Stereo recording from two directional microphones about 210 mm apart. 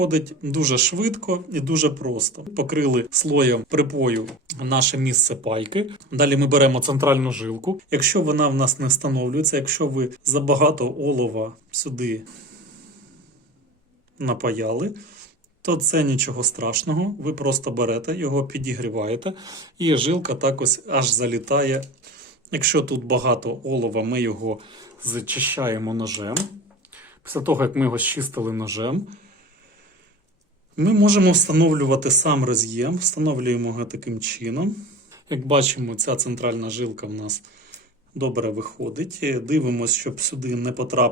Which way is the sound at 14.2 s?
45° right (ahead or behind).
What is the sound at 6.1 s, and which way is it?
Speech, 55° right (ahead or behind).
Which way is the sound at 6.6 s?
35° right (ahead or behind).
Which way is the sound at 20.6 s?
55° right (ahead or behind).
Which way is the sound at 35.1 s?
20° right (ahead or behind).